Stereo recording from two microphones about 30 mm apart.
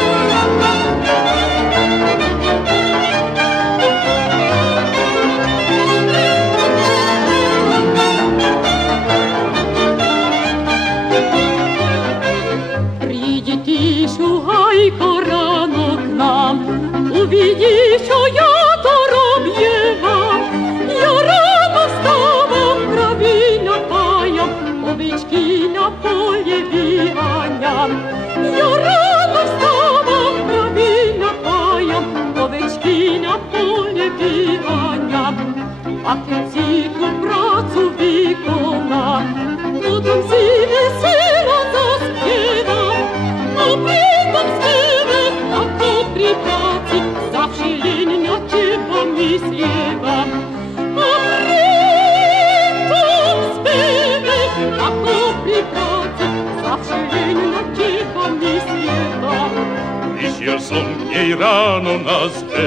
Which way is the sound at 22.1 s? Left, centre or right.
Centre.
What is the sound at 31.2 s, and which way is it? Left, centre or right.
Music, centre.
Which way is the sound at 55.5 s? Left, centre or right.
Centre.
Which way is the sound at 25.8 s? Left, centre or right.
Centre.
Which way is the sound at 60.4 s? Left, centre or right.
Centre.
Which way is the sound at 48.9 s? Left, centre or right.
Centre.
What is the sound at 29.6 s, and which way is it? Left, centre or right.
Opera, centre.